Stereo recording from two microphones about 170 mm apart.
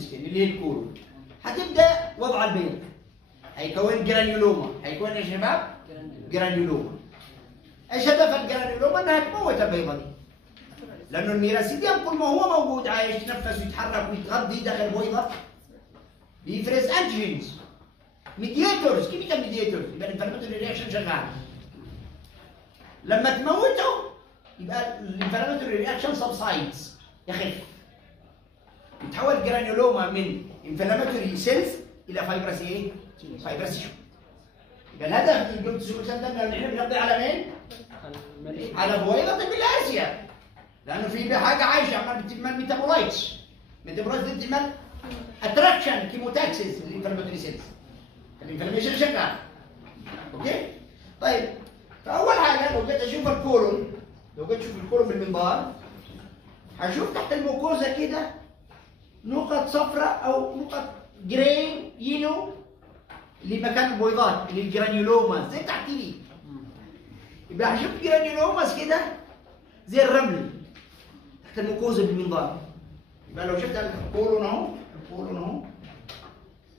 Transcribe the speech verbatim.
اللي هي الكولون. هتبدا وضع البيض، هيكون جرانيولوما. هيكون يا شباب جرانيولوما. ايش هدف الجرانيولوما؟ انها تموت البيضه دي، لانه الميراسيديم كل ما هو موجود عايش يتنفس ويتحرك ويتغذي داخل البيضه بيفرز انتيجينز ميدياتورز. كيف يبقى ميدياتورز؟ يبقى الانفلاماتوري رياكشن شغال. لما تموته يبقى الانفلاماتوري رياكشن سبسايدز، يخف، يتحول جرانيولوما من انفلاماتوري سيلز الى فايبرس ايه؟ فايبرس تيشو. يبقى الهدف من الجلوتوسيلوكسان ده ان احنا بنقضي على مين؟ على بويضه البلارسيا، لانه في حاجه عايشه عمال بتعمل ميتابولايتس. ميتابولايتس دي بتعمل اتراكشن كيموتاكسيس للانفلاماتوري سيلز. الانفلاميشن شغال. اوكي؟ طيب فاول حاجه لو جيت اشوف الكولون، لو جيت اشوف الكولون بالمنظار هشوف تحت الموكوزا كده نقط صفراء او نقط جراي يلو اللي مكان البويضات اللي الجرانيولوما زي تحت دي. يبقى هشوف جرانيولوماس كده زي الرمل تحت الموكوزا بالمنظار. يبقى لو شفت الكولون اهو، الكولون اهو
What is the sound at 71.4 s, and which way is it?
Speech, centre (ahead or behind).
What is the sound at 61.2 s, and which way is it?
A woman's voice, 10° left (ahead or behind).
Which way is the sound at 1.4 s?
15° left (ahead or behind).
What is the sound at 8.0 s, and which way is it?
Speech, 20° left (ahead or behind).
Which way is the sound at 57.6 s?
10° left (ahead or behind).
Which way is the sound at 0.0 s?
20° left (ahead or behind).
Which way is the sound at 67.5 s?
10° left (ahead or behind).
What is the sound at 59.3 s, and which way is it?
A woman's voice, 10° left (ahead or behind).